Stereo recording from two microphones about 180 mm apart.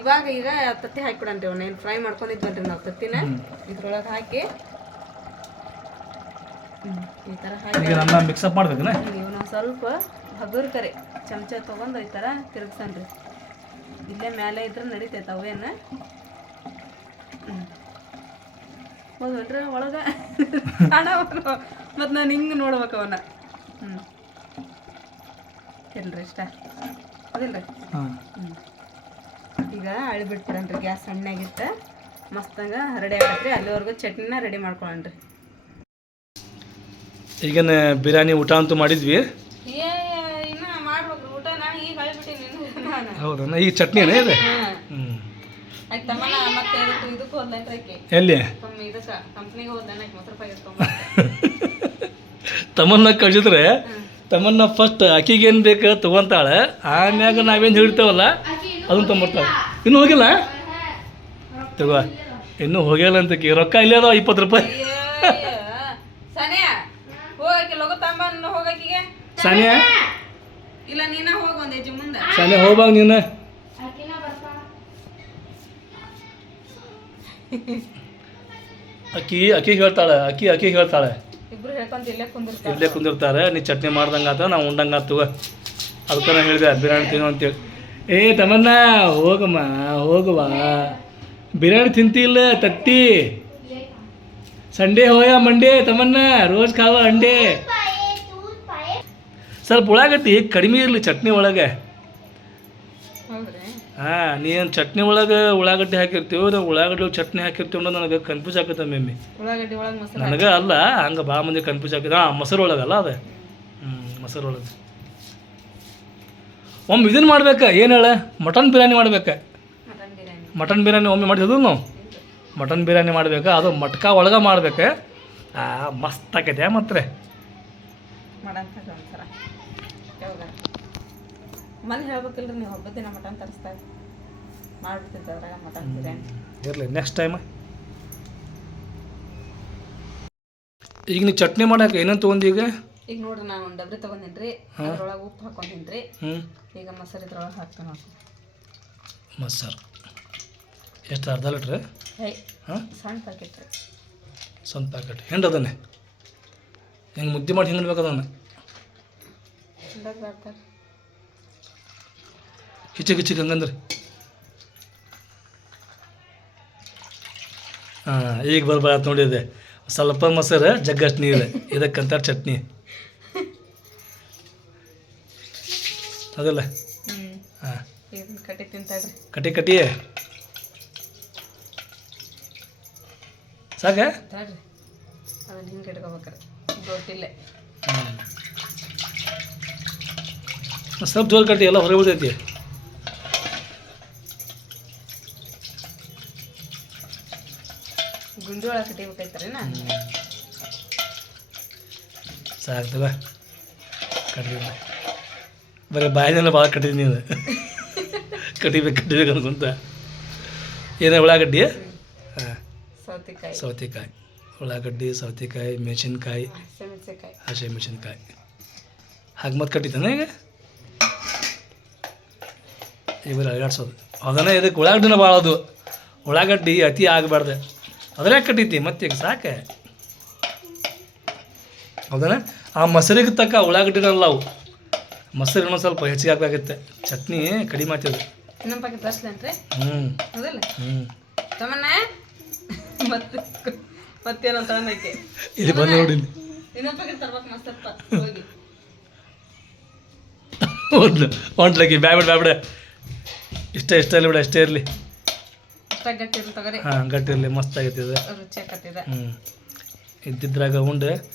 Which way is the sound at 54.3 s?
40° right (ahead or behind).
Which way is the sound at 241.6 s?
5° right (ahead or behind).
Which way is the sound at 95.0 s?
20° right (ahead or behind).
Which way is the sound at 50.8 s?
15° right (ahead or behind).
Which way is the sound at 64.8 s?
20° right (ahead or behind).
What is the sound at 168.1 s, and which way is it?
A man's voice, centre (ahead or behind).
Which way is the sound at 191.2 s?
5° right (ahead or behind).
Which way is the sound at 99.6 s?
15° right (ahead or behind).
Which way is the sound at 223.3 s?
Centre (ahead or behind).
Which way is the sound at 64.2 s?
20° right (ahead or behind).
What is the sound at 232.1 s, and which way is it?
A man's voice, 20° right (ahead or behind).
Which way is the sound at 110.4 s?
10° right (ahead or behind).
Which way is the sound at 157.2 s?
5° right (ahead or behind).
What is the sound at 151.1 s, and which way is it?
A man's voice, 5° right (ahead or behind).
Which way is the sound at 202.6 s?
5° right (ahead or behind).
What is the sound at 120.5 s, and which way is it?
A man's voice, 15° right (ahead or behind).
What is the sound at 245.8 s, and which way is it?
A man's voice, 15° right (ahead or behind).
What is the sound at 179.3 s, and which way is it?
A man's voice, 10° right (ahead or behind).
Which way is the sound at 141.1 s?
5° right (ahead or behind).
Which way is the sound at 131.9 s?
35° right (ahead or behind).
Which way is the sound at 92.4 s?
20° right (ahead or behind).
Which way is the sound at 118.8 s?
30° right (ahead or behind).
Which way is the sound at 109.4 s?
45° right (ahead or behind).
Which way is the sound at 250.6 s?
10° right (ahead or behind).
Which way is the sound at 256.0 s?
10° right (ahead or behind).